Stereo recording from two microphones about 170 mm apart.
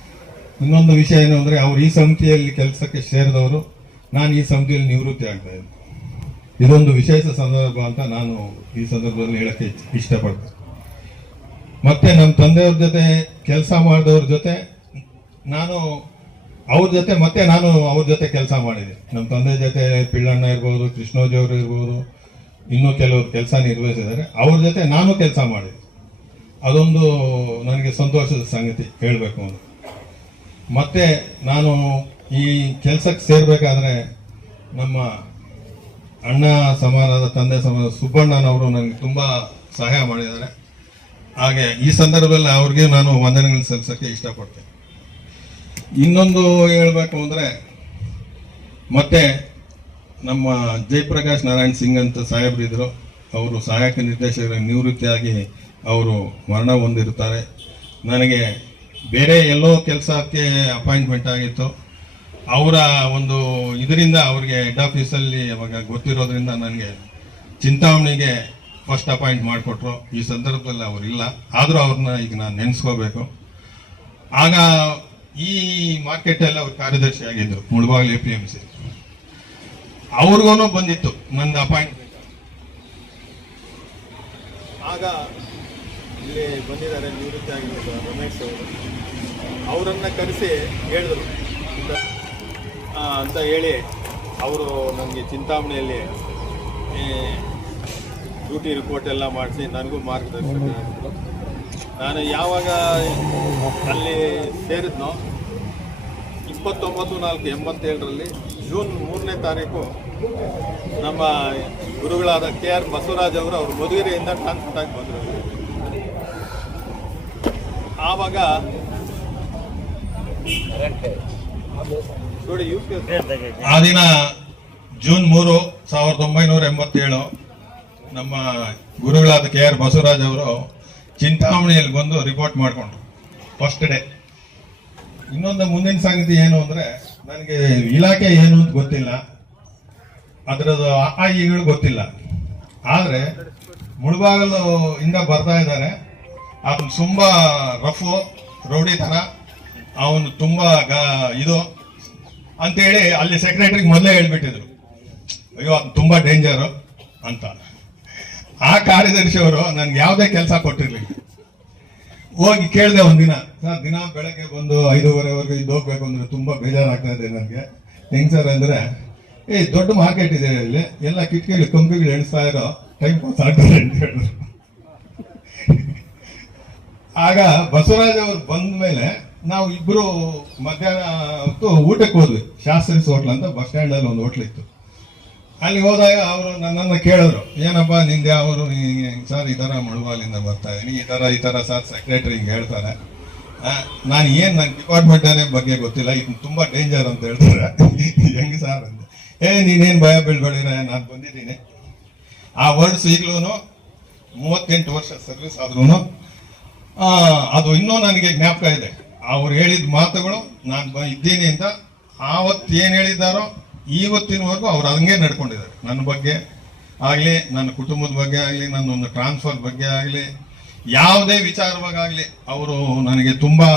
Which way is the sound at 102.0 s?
Centre (ahead or behind).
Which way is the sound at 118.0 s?
Centre (ahead or behind).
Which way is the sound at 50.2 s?
20° right (ahead or behind).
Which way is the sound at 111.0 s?
Centre (ahead or behind).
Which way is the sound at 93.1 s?
25° right (ahead or behind).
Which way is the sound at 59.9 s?
30° right (ahead or behind).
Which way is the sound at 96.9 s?
Centre (ahead or behind).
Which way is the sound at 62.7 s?
30° right (ahead or behind).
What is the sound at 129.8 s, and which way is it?
A man's voice, 35° right (ahead or behind).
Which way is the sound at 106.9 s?
Centre (ahead or behind).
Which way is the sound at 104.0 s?
5° right (ahead or behind).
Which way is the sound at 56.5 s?
20° right (ahead or behind).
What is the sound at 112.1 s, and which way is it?
Speech, centre (ahead or behind).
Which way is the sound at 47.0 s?
20° right (ahead or behind).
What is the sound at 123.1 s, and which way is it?
A man's voice, 15° right (ahead or behind).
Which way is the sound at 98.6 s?
Centre (ahead or behind).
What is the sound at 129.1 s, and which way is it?
A man's voice, 10° right (ahead or behind).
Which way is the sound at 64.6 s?
30° right (ahead or behind).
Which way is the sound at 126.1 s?
35° right (ahead or behind).